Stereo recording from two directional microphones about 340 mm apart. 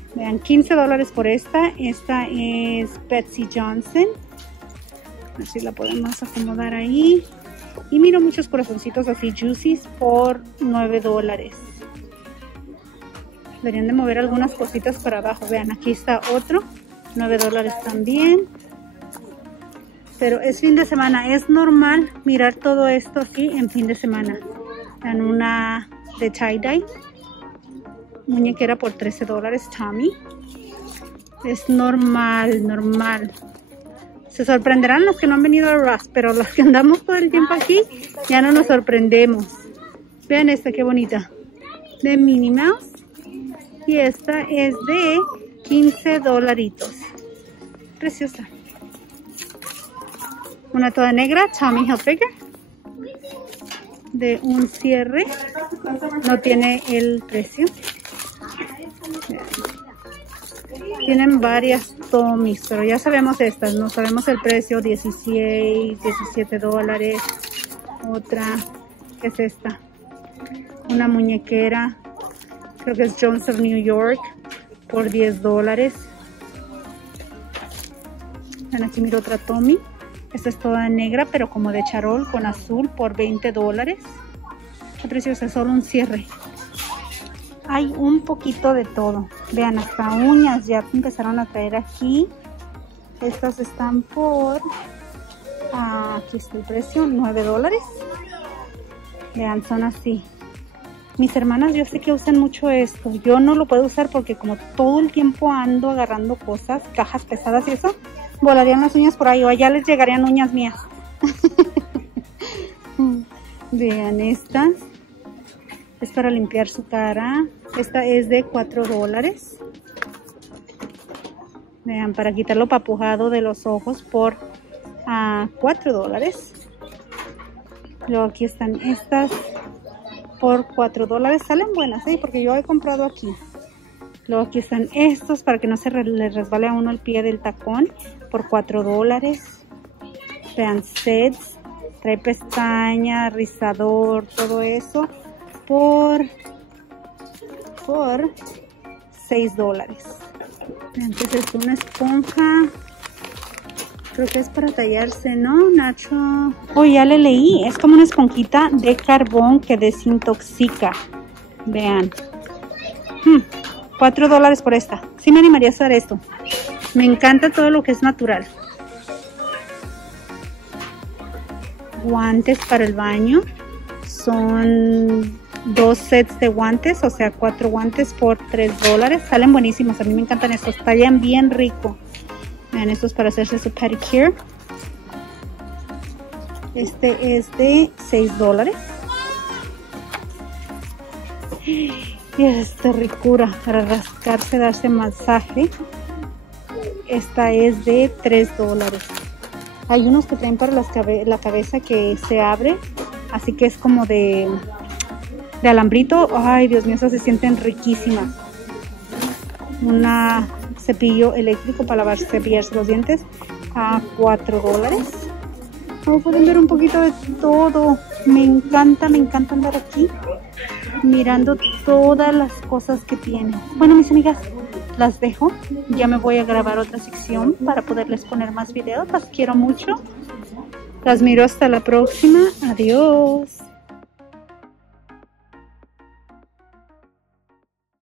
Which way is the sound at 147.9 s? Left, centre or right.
Centre.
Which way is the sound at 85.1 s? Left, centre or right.
Centre.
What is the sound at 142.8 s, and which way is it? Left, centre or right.
Speech, centre.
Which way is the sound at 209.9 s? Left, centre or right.
Centre.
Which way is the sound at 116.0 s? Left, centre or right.
Centre.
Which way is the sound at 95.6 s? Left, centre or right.
Centre.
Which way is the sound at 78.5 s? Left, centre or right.
Centre.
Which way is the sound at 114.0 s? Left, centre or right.
Centre.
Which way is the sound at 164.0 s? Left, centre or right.
Centre.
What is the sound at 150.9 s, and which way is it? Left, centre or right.
Speech, centre.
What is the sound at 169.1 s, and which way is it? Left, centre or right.
Music, centre.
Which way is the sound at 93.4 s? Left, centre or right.
Centre.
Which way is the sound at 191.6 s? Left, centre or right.
Centre.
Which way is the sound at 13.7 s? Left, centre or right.
Centre.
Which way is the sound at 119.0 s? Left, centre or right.
Centre.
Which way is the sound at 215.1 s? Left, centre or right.
Centre.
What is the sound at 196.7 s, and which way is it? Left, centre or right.
Speech, centre.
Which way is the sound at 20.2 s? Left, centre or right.
Centre.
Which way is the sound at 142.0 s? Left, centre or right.
Centre.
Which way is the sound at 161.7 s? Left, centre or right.
Centre.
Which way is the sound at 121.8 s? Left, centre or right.
Centre.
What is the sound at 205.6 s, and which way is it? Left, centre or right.
Speech, centre.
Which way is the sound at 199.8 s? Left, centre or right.
Centre.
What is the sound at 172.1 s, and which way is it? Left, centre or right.
A woman's voice, centre.